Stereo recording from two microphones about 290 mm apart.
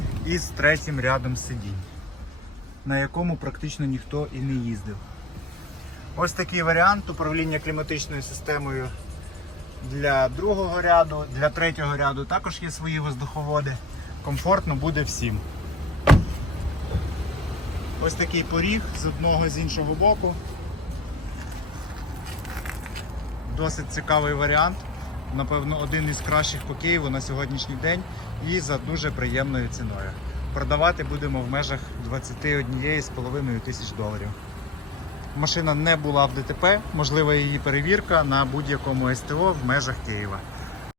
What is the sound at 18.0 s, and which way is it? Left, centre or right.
Speech, left.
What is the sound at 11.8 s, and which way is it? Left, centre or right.
Speech, centre.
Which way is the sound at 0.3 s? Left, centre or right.
Centre.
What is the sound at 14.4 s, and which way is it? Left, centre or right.
Speech, centre.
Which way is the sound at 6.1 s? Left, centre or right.
Centre.